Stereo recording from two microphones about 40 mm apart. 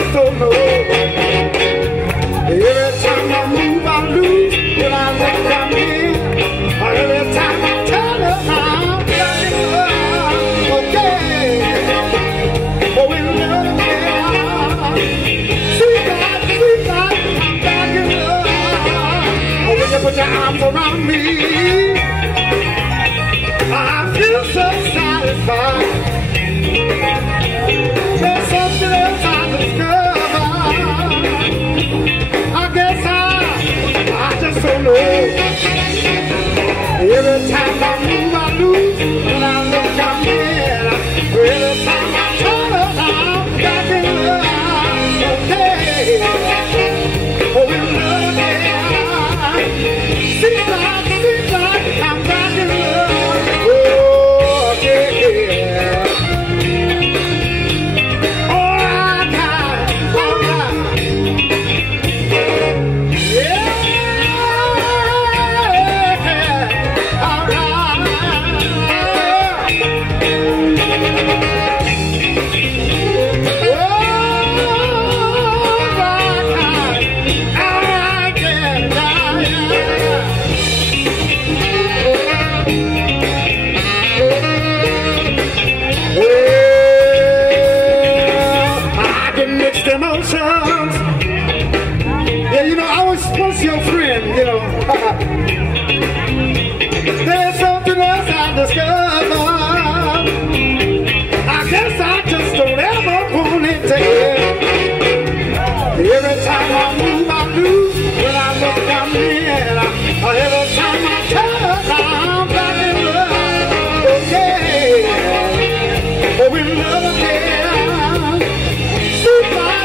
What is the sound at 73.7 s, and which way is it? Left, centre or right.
Music, right.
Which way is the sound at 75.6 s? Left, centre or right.
Right.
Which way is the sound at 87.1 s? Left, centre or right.
Right.